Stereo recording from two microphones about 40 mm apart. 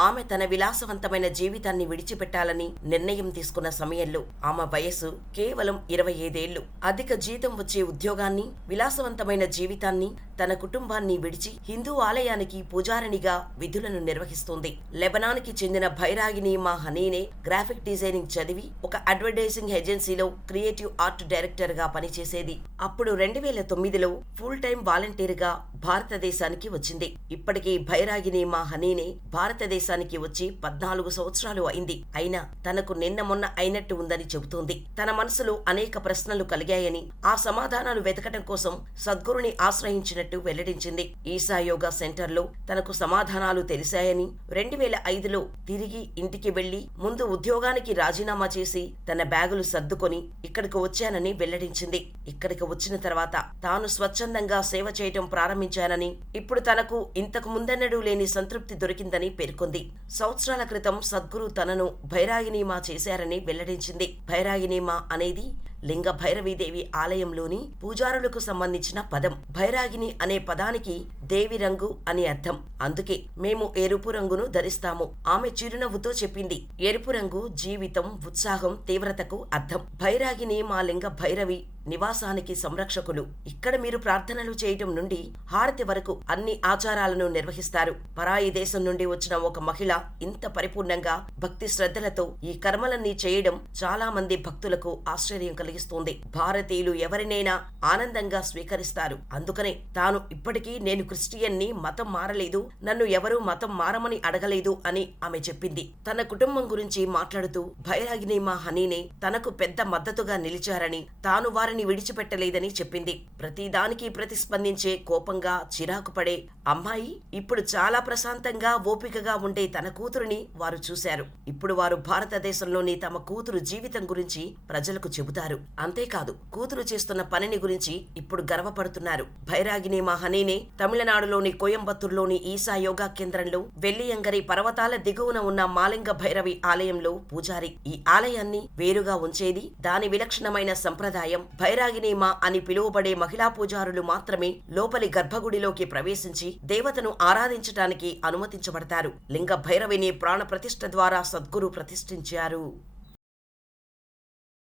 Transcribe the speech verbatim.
ఆమె తన విలాసవంతమైన జీవితాన్ని విడిచిపెట్టాలని నిర్ణయం తీసుకున్న సమయంలో ఆమె వయస్సు కేవలం ఇరవై ఐదేళ్లు. అధిక జీతం వచ్చే ఉద్యోగాన్ని, విలాసవంతమైన జీవితాన్ని, తన కుటుంబాన్ని విడిచి హిందూ ఆలయానికి పూజారినిగా విధులను నిర్వహిస్తుంది. లెబనాన్కి చెందిన భైరాగిని మా హనీనే గ్రాఫిక్ డిజైనింగ్ చదివి ఒక అడ్వర్టైజింగ్ ఏజెన్సీలో క్రియేటివ్ ఆర్ట్ డైరెక్టర్ గా పనిచేసేది. అప్పుడు రెండు వేల తొమ్మిదిలో ఫుల్ టైం వాలంటీర్ గా భారతదేశానికి వచ్చింది. ఇప్పటికీ భైరాగిని మా హనీనే భారతదేశానికి వచ్చి పద్నాలుగు సంవత్సరాలు అయింది. అయినా తనకు నిన్న మొన్న అయినట్టు ఉందని చెబుతోంది. తన మనసులో అనేక ప్రశ్నలు కలిగాయని, ఆ సమాధానాలు వెతకటం కోసం సద్గురుని ఆశ్రయించినట్టు వెల్లడించింది. ఈశా యోగా సెంటర్ లో తనకు సమాధానాలు తెలిసాయని, రెండు వేల ఐదులో తిరిగి ఇంటికి వెళ్లి ముందు ఉద్యోగానికి రాజీనామా చేసి తన బ్యాగులు సర్దుకొని ఇక్కడికి వచ్చానని వెల్లడించింది. ఇక్కడికి వచ్చిన తర్వాత తాను స్వచ్ఛందంగా సేవ చేయటం ప్రారంభించానని, ఇప్పుడు తనకు ఇంతకు ముందెన్నడూ లేని సంతృప్తి దొరికిందని పేర్కొంది. సంవత్సరాల క్రితం సద్గురు తనను భైరాగినీమా చేశారని వెల్లడించింది. భైరాగినీమా అనేది లింగ భైరవీదేవి ఆలయంలోని పూజారులకు సంబంధించిన పదం. భైరాగిని అనే పదానికి దేవి రంగు అని అర్థం. అందుకే మేము ఎరుపు రంగును ధరిస్తాము. ఆమె చిరునవ్వుతో చెప్పింది. ఎరుపు రంగు జీవితం, ఉత్సాహం, తీవ్రతకు అర్థం. భైరాగిని మా లింగ భైరవి నివాసానికి సంరక్షకులు. ఇక్కడ మీరు ప్రార్థనలు చేయటం నుండి హారతి వరకు అన్ని ఆచారాలను నిర్వహిస్తారు. పరాయి దేశం నుండి వచ్చిన ఒక మహిళ ఇంత పరిపూర్ణంగా భక్తి శ్రద్ధలతో ఈ కర్మలన్నీ చేయడం చాలా మంది భక్తులకు ఆశ్చర్యం కలిగిస్తుంది. భారతీయులు ఎవరినైనా ఆనందంగా స్వీకరిస్తారు. అందుకనే తాను ఇప్పటికీ నేను క్రిస్టియన్ని, మతం మారలేదు, నన్ను ఎవరూ మతం మారమని అడగలేదు అని ఆమె చెప్పింది. తన కుటుంబం గురించి మాట్లాడుతూ భైరాగిని మా హనీనే తనకు పెద్ద మద్దతుగా నిలిచారని, తాను వారి విడిచిపెట్టలేదని చెప్పింది. ప్రతిదానికి ప్రతిస్పందించే, కోపంగా చిరాకు పడే అమ్మాయి ఇప్పుడు చాలా ప్రశాంతంగా, ఓపికగా ఉండే తన కూతురుని వారు చూశారు. ఇప్పుడు వారు భారతదేశంలోని తమ కూతురు జీవితం గురించి ప్రజలకు చెబుతారు. అంతేకాదు కూతురు చేస్తున్న పనిని గురించి ఇప్పుడు గర్వపడుతున్నారు. భైరాగిని మా హనీనే తమిళనాడులోని కోయంబత్తూరులోని ఈశా యోగా కేంద్రంలో వెల్లియంగరి పర్వతాల దిగువన ఉన్న మాలింగ భైరవి ఆలయంలో పూజారి. ఈ ఆలయాన్ని వేరుగా ఉంచేది దాని విలక్షణమైన సంప్రదాయం. భైరాగినీమా అని పిలువబడే మహిళా పూజారులు మాత్రమే లోపలి గర్భగుడిలోకి ప్రవేశించి దేవతను ఆరాధించటానికి అనుమతించబడతారు. లింగ భైరవిని ప్రాణ ప్రతిష్ఠ ద్వారా సద్గురు ప్రతిష్ఠించారు.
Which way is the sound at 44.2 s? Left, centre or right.
Centre.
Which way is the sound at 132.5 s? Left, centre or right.
Centre.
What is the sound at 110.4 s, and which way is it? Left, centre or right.
A woman's voice, centre.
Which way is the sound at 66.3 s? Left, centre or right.
Centre.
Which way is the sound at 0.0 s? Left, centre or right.
Centre.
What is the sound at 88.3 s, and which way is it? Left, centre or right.
Speech, centre.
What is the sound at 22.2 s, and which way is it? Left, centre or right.
A woman's voice, centre.